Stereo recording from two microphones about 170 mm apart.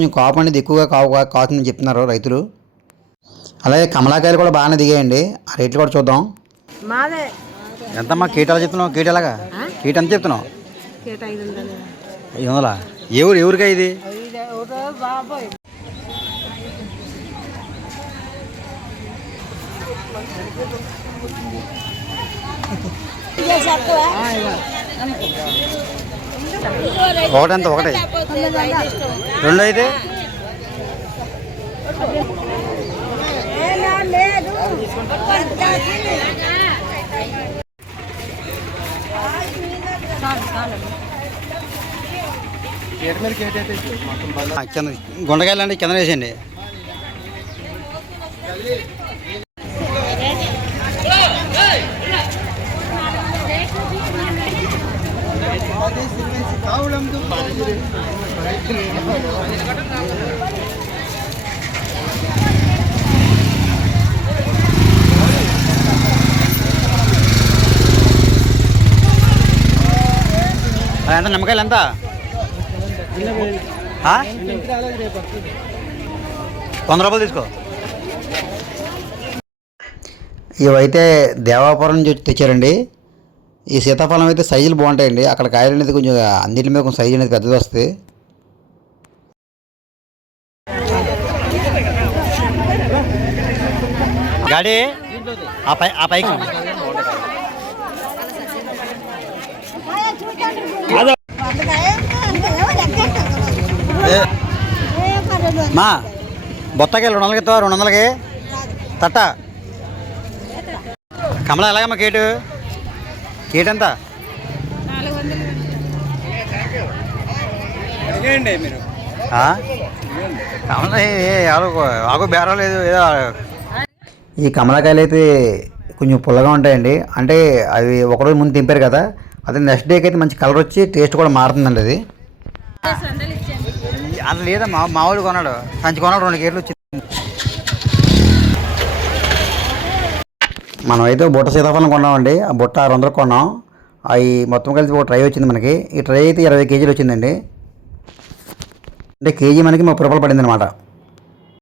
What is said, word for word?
కాపు అనేది ఎక్కువగా కాపు కాస్తుందని చెప్తున్నారు రైతులు. అలాగే కమలాకాయలు కూడా బాగానే దిగాయండి. ఆ రేట్లు కూడా చూద్దాం. ఎంతమ్మా కీటాలు చెప్తున్నావు? కీటలాగా కీట ఎంత చెప్తున్నావు? ఐదు వందలా? ఎవరు ఎవరికా ఇది? ఒకటంత ఒకటే రెండు అయితే గుండకాయలు అండి కింద వేసేయండి. ఎంత నిమ్మకాయలు ఎంత? వంద రూపాయలు తీసుకో. ఇవైతే దేవాపురం నుంచి తెచ్చారండి. ఈ సీతాఫలం అయితే సైజులు బాగుంటాయండి. అక్కడ కాయలు అనేది కొంచెం అన్నింటి మీద కొంచెం సైజు అనేది పెద్దది వస్తుంది. గాడి ఆ పైకి మా బొత్తకాయలు రెండు వందలకి ఇస్తావా? రెండు వందలకి తట్ట. కమల ఎలాగమ్మా కేటు? కేటు ఎంత? కమల ఆకు బేరం లేదు. ఏదో ఈ కమలకాయలు అయితే కొంచెం పుల్లగా ఉంటాయండి. అంటే అవి ఒకరోజు ముందు తింపారు కదా, అదే నెక్స్ట్ డేకి అయితే మంచి కలర్ వచ్చి టేస్ట్ కూడా మారుతుందండి. అది అసలు లేదా మా మావాడు కొన్నాడు, సంచి కొన్నాడు, రెండు కేట్లు వచ్చింది. మనం అయితే బుట్ట సీతాఫలం కొన్నామండి. ఆ బుట్ట ఆరు వందలకు కొన్నాం. అవి మొత్తం కలిసి ఒక ట్రై వచ్చింది మనకి. ఈ ట్రై అయితే ఇరవై కేజీలు వచ్చిందండి. అంటే కేజీ మనకి ముప్పై రూపాయలు పడింది అనమాట.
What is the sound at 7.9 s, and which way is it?
A man's voice, 10° left (ahead or behind).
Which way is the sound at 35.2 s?
60° left (ahead or behind).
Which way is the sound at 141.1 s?
35° right (ahead or behind).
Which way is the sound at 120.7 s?
15° left (ahead or behind).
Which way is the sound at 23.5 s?
30° left (ahead or behind).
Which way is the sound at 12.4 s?
10° left (ahead or behind).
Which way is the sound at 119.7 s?
65° left (ahead or behind).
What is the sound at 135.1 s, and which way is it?
Speech, centre (ahead or behind).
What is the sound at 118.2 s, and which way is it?
A man's voice, 90° left.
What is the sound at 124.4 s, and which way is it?
Speech, 25° right (ahead or behind).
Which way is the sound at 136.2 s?
10° left (ahead or behind).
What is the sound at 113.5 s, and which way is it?
A man's voice, 10° left (ahead or behind).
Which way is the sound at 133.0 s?
10° left (ahead or behind).